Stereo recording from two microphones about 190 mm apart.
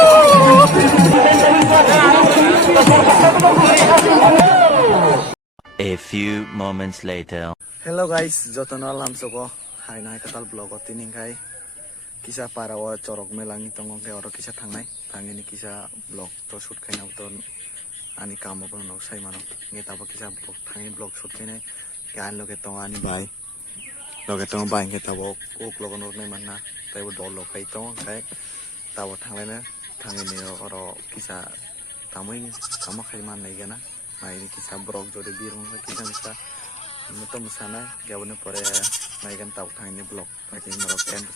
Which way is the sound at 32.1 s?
10° left (ahead or behind).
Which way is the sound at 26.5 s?
10° left (ahead or behind).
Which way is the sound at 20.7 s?
10° left (ahead or behind).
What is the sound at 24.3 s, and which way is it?
Speech, 5° right (ahead or behind).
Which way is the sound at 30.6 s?
10° left (ahead or behind).